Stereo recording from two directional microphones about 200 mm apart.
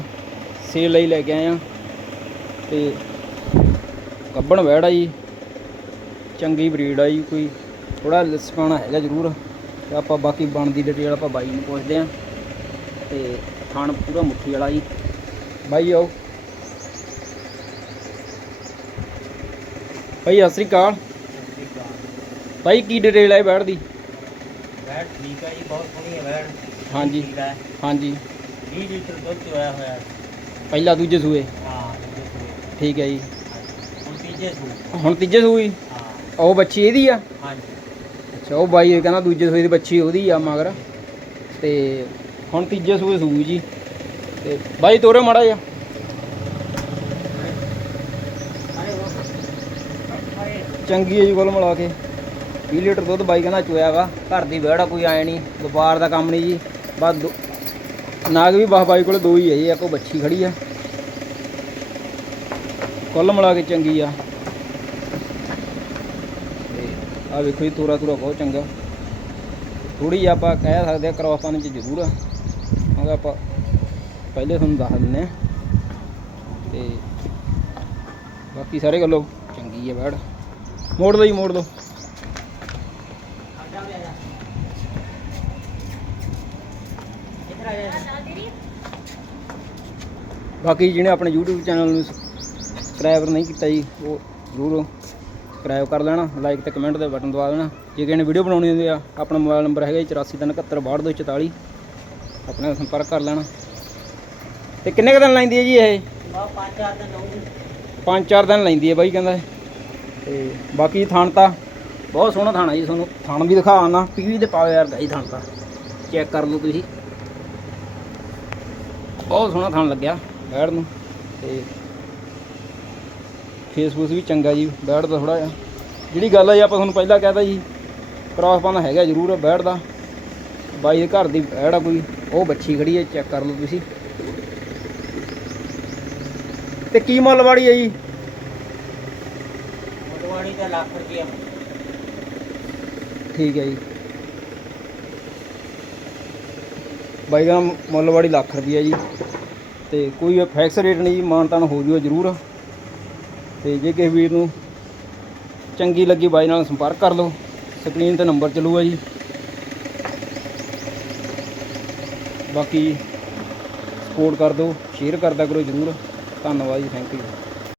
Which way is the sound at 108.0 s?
Centre (ahead or behind).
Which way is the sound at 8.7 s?
15° left (ahead or behind).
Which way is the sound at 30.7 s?
Centre (ahead or behind).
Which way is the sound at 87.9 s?
55° right (ahead or behind).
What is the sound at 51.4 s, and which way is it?
Speech, 5° left (ahead or behind).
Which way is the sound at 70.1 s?
Centre (ahead or behind).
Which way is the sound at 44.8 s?
Centre (ahead or behind).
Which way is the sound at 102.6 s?
Centre (ahead or behind).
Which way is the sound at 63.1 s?
5° left (ahead or behind).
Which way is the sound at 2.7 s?
30° right (ahead or behind).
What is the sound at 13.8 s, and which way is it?
Speech, centre (ahead or behind).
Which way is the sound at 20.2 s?
Centre (ahead or behind).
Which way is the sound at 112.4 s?
Centre (ahead or behind).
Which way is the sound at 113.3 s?
10° left (ahead or behind).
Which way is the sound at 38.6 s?
20° left (ahead or behind).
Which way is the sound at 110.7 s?
10° left (ahead or behind).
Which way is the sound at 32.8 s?
Centre (ahead or behind).